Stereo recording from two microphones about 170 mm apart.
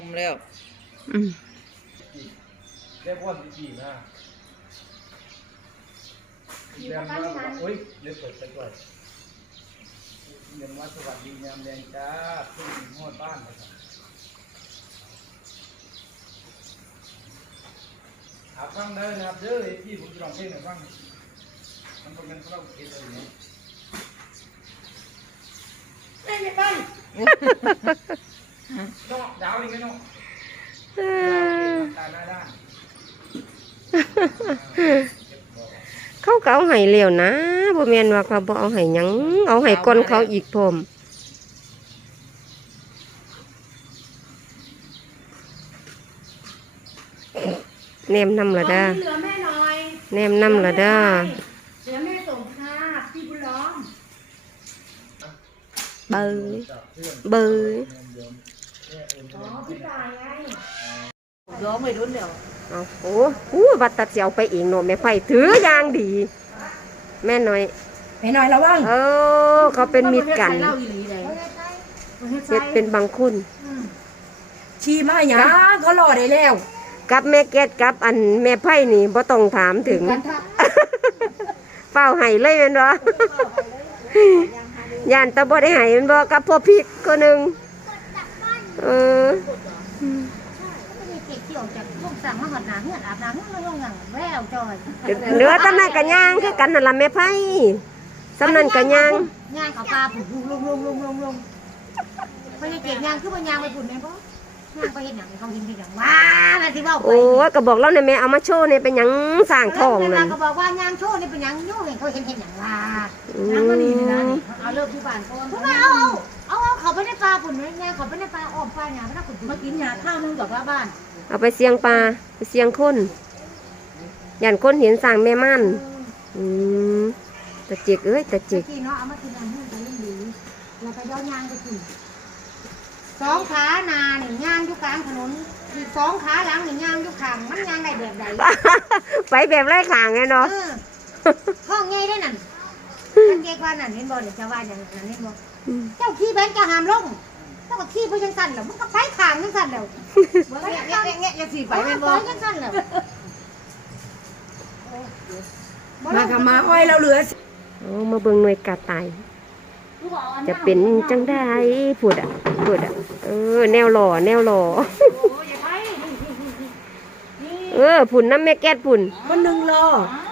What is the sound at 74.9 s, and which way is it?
A woman's voice, 60° right (ahead or behind).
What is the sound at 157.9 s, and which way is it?
Speech, centre (ahead or behind).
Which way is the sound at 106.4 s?
15° right (ahead or behind).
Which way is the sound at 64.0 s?
5° left (ahead or behind).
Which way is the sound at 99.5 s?
5° right (ahead or behind).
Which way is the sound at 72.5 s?
10° left (ahead or behind).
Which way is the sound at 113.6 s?
15° left (ahead or behind).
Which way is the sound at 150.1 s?
10° left (ahead or behind).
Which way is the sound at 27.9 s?
Centre (ahead or behind).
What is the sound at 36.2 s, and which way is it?
Speech, centre (ahead or behind).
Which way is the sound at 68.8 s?
10° left (ahead or behind).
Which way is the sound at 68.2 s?
55° right (ahead or behind).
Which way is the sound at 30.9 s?
Centre (ahead or behind).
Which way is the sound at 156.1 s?
65° right (ahead or behind).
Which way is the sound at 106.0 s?
15° right (ahead or behind).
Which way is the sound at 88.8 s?
15° left (ahead or behind).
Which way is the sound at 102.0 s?
5° left (ahead or behind).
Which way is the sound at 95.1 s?
5° left (ahead or behind).